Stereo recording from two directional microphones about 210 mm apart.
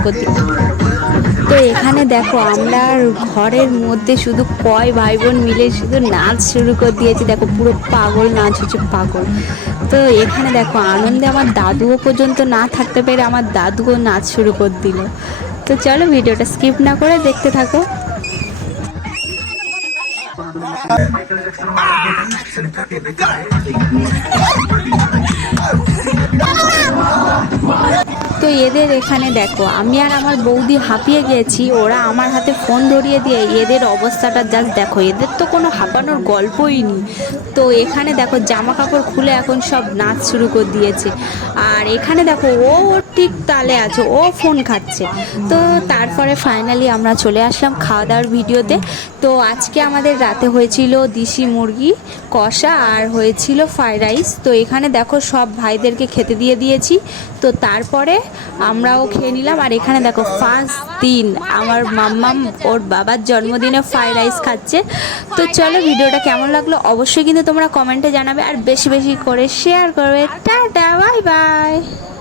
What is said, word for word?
করতে। তো এখানে দেখো আমরা ঘরের মধ্যে শুধু কয় ভাই বোন মিলে শুধু নাচ শুরু করে দিয়েছি। দেখো পুরো পাগল নাচ হচ্ছে, পাগল। তো এখানে দেখো আনন্দে আমার দাদুও পর্যন্ত না থাকতে পেরে আমার দাদুও নাচ শুরু করে দিল। তো চলো ভিডিওটা স্কিপ না করে দেখতে থাকো। তো এদের এখানে দেখো আমি আর আমার বৌদি হাঁপিয়ে গেছি, ওরা আমার হাতে ফোন ধরিয়ে দিয়ে এদের অবস্থাটা জাস্ট দেখো, এদের তো কোনো হাঁপানোর গল্পই নেই। তো এখানে দেখো জামা কাপড় খুলে এখন সব নাচ শুরু করে দিয়েছে। আর এখানে দেখো ও ঠিক তালে আছে, ও ফোন খাচ্ছে। তো তারপরে ফাইনালি আমরা চলে আসলাম খাওয়া দাওয়ার ভিডিওতে। তো আজকে আমাদের রাতে হয়েছিল দেশি মুরগি কষা আর হয়েছিল ফ্রাইড রাইস। তো এখানে দেখো সব ভাইদেরকে খেতে দিয়ে দিয়েছি। তো তারপরে আমরাও খেয়ে নিলাম। আর এখানে দেখো ফার্স্ট দিন আমার মাম্মাম ওর বাবার জন্মদিনে ফ্রাইড রাইস খাচ্ছে। তো চলো ভিডিওটা কেমন লাগলো অবশ্যই কিন্তু তোমরা কমেন্টে জানাবে, আর বেশি বেশি করে শেয়ার করবে। Tata, bye bye.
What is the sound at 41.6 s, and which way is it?
A woman's voice, 50° left (ahead or behind).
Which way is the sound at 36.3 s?
55° left (ahead or behind).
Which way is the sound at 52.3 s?
50° left (ahead or behind).